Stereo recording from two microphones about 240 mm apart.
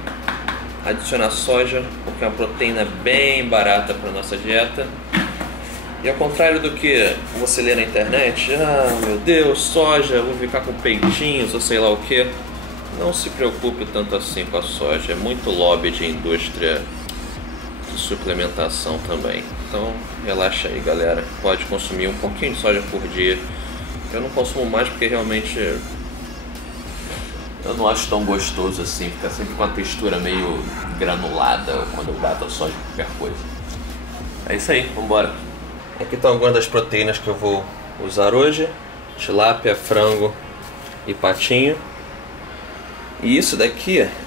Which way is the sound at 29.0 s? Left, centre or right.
Centre.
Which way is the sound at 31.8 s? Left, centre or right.
Right.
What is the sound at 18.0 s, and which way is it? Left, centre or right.
Speech, centre.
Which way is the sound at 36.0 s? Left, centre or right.
Centre.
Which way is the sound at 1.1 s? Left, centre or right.
Centre.